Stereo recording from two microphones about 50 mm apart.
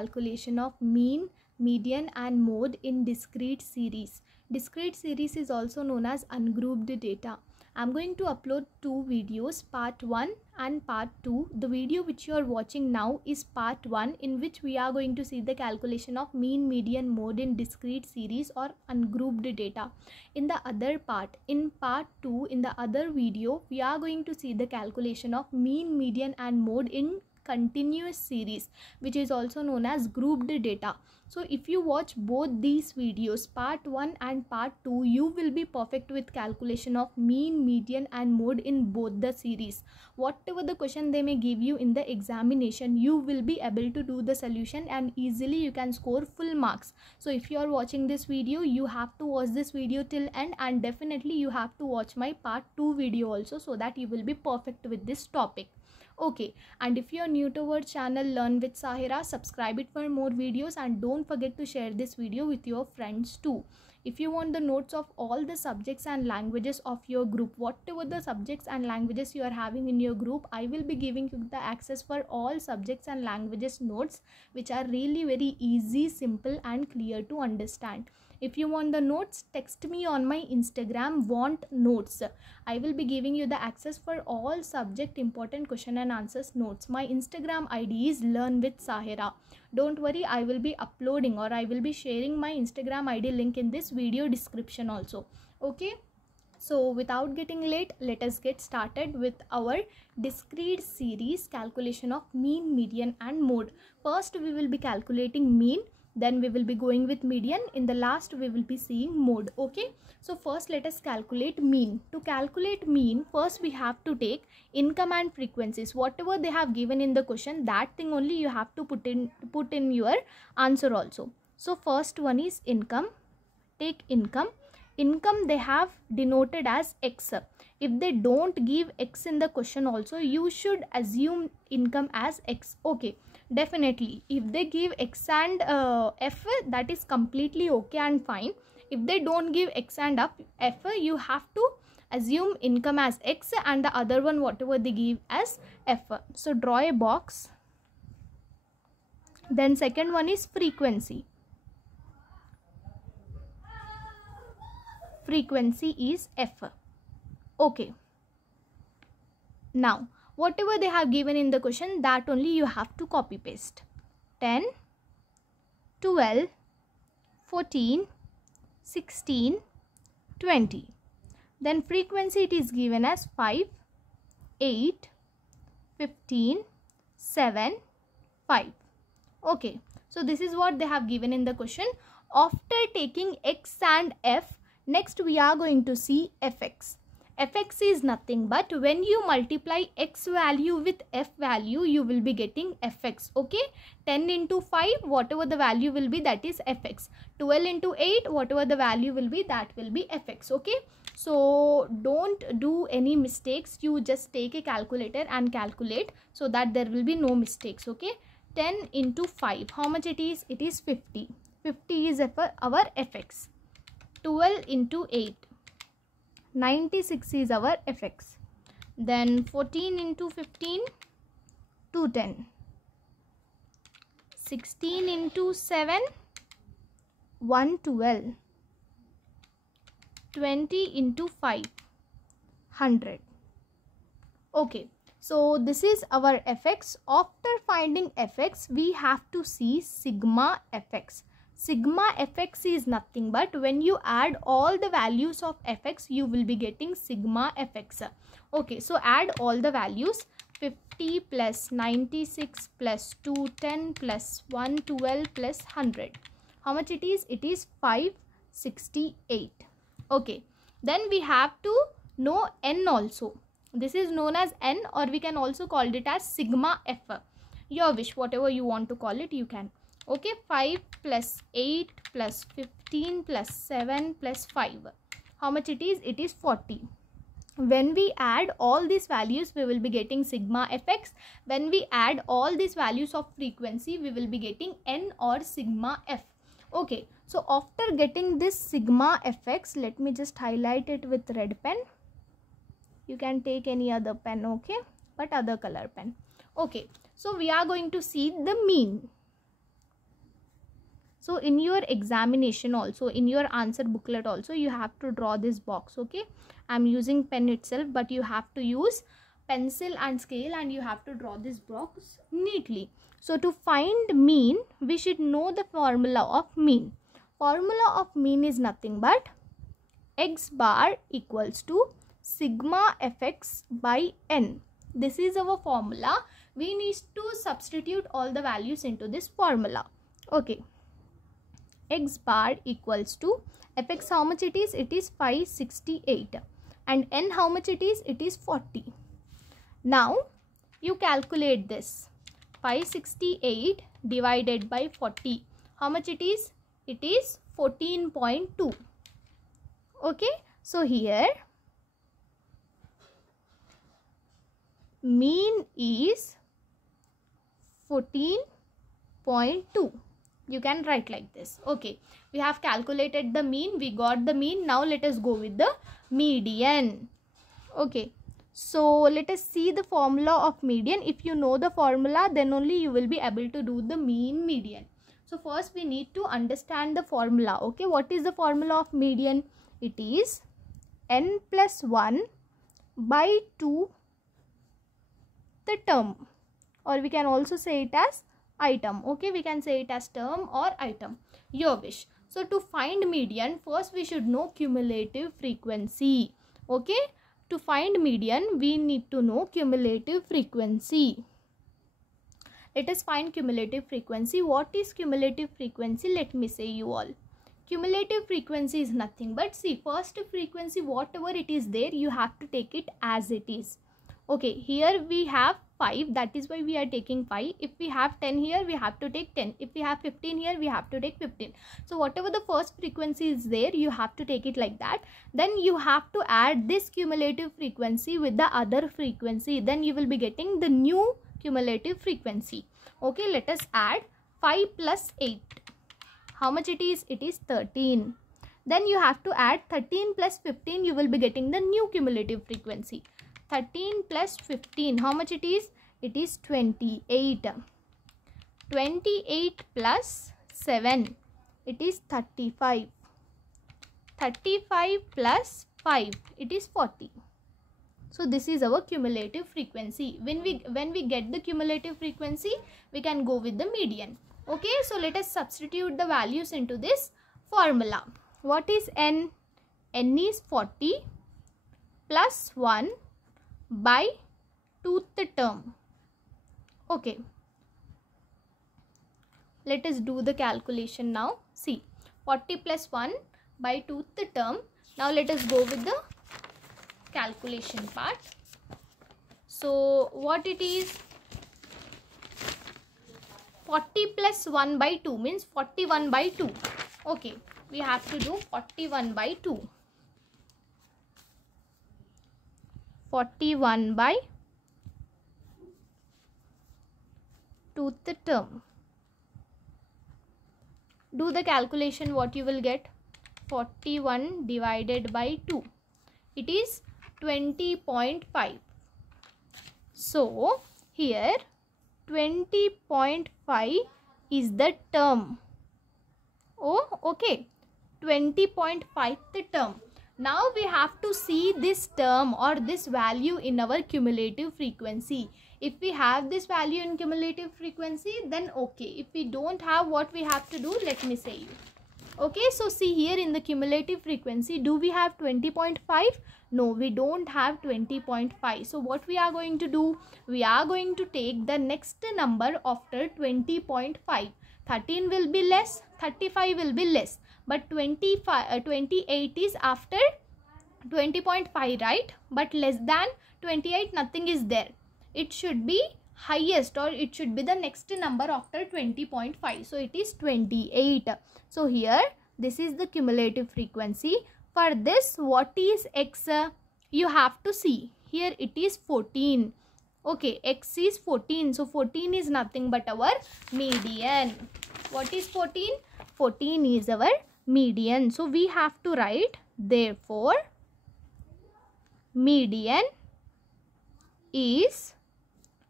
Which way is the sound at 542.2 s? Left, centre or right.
Centre.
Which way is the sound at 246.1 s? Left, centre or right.
Left.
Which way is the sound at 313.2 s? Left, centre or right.
Left.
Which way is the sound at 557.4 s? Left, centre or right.
Centre.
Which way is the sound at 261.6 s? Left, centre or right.
Centre.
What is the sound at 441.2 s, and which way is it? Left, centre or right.
A woman's voice, left.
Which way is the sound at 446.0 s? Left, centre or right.
Left.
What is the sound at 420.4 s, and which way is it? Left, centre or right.
A woman's voice, left.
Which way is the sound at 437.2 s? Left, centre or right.
Left.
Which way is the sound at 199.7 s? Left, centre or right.
Left.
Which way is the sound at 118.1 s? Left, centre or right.
Left.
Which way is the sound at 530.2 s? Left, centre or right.
Centre.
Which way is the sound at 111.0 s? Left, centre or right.
Left.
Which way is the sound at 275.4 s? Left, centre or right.
Centre.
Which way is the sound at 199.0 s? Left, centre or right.
Left.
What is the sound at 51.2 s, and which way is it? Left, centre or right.
A woman's voice, centre.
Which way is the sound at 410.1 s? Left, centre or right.
Left.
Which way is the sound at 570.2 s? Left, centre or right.
Left.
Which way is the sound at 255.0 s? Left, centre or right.
Centre.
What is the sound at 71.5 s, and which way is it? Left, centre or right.
A woman's voice, centre.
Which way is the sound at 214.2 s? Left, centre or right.
Centre.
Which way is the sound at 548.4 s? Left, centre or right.
Centre.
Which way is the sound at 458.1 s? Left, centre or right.
Left.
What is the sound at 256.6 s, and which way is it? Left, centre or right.
Speech, left.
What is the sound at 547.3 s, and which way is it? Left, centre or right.
Speech, left.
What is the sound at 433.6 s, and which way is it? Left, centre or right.
Speech, left.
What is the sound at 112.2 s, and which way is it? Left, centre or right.
A woman's voice, left.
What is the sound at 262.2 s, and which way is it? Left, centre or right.
A woman's voice, centre.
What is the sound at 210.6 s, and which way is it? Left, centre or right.
A woman's voice, left.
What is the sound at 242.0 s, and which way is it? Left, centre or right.
Speech, left.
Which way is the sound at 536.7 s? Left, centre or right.
Left.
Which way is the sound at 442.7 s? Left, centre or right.
Centre.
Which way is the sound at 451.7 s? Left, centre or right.
Left.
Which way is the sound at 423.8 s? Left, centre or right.
Left.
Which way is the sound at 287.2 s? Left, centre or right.
Left.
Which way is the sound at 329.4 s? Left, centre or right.
Left.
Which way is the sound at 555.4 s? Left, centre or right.
Centre.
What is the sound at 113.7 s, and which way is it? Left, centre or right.
A woman's voice, centre.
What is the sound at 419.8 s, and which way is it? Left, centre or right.
A woman's voice, centre.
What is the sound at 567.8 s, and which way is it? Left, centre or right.
A woman's voice, left.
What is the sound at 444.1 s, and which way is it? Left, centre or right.
A child's voice, centre.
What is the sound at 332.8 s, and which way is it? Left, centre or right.
A woman's voice, left.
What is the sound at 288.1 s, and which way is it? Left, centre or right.
A woman's voice, left.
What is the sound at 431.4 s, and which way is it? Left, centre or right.
A woman's voice, centre.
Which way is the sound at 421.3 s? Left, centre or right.
Centre.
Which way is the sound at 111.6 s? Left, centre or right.
Left.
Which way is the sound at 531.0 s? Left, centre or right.
Centre.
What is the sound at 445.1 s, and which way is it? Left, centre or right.
A woman's voice, left.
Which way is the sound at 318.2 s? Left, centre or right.
Left.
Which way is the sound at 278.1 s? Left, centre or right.
Left.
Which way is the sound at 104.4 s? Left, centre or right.
Left.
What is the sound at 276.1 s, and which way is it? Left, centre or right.
A woman's voice, left.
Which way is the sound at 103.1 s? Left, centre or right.
Centre.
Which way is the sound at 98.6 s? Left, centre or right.
Centre.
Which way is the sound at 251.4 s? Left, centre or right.
Centre.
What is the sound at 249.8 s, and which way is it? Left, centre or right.
A woman's voice, centre.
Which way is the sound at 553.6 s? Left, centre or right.
Left.